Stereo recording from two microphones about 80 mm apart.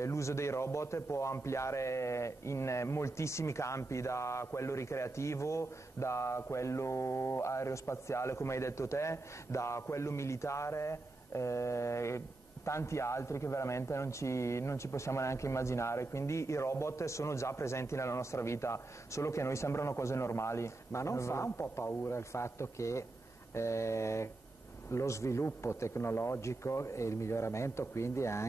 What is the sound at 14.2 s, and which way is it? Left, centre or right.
A man's voice, left.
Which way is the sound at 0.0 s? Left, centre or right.
Left.